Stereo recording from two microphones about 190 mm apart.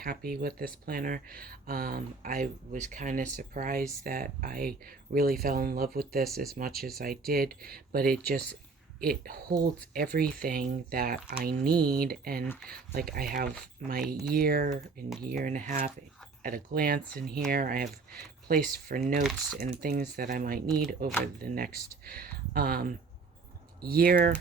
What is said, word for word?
happy with this planner. Um, I was kind of surprised that I really fell in love with this as much as I did, but it just, it holds everything that I need. And like, I have my year and year and a half at a glance in here. I have place for notes and things that I might need over the next um, year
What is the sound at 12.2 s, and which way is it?
Speech, 50° right (ahead or behind).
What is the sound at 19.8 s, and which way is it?
Speech, 50° right (ahead or behind).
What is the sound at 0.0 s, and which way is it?
Speech, 50° right (ahead or behind).